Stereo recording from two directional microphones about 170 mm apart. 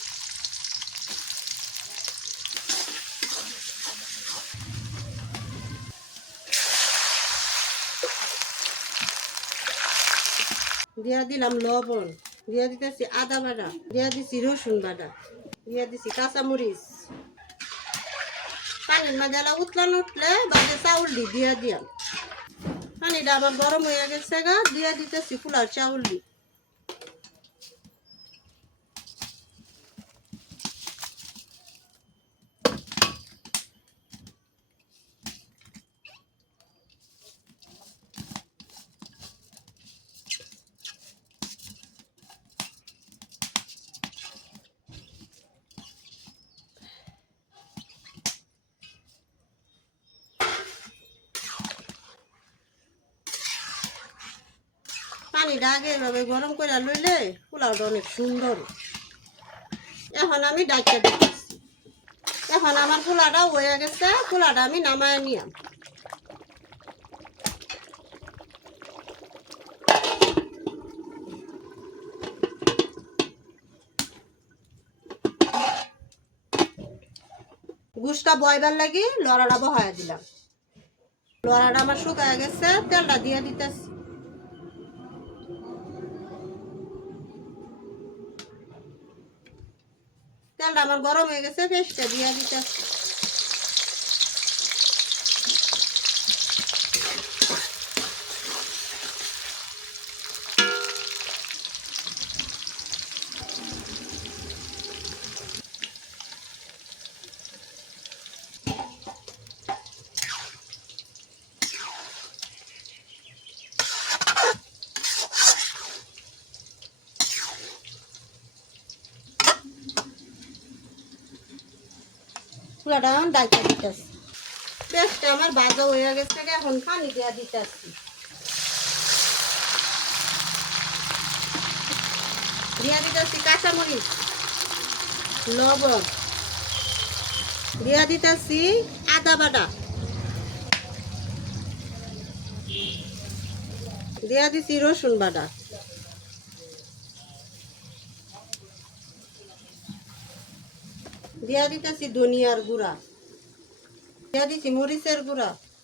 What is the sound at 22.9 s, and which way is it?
Speech, 75° left (ahead or behind).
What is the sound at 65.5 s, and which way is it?
Water, 10° right (ahead or behind).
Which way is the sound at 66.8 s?
10° right (ahead or behind).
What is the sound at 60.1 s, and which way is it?
Speech, 80° left.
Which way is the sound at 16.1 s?
70° left (ahead or behind).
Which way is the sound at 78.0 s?
65° left (ahead or behind).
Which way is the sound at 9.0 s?
5° right (ahead or behind).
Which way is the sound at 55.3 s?
75° left (ahead or behind).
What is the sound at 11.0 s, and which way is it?
Speech, 70° left (ahead or behind).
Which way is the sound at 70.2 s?
5° right (ahead or behind).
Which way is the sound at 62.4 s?
65° left (ahead or behind).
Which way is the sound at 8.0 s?
Centre (ahead or behind).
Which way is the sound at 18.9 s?
70° left (ahead or behind).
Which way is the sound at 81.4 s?
60° left (ahead or behind).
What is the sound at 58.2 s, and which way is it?
Speech, 90° left.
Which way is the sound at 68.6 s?
15° right (ahead or behind).